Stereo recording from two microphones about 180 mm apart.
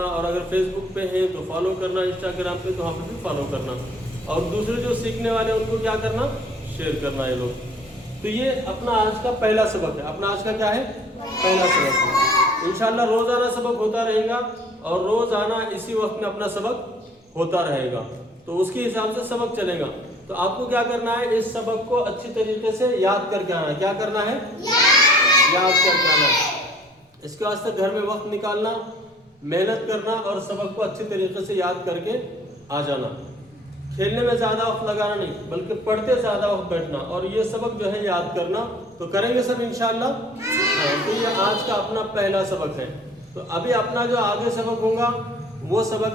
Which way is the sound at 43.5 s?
15° right (ahead or behind).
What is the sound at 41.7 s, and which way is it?
A man's voice, 15° right (ahead or behind).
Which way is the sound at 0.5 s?
10° right (ahead or behind).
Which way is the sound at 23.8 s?
20° right (ahead or behind).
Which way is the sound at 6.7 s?
10° right (ahead or behind).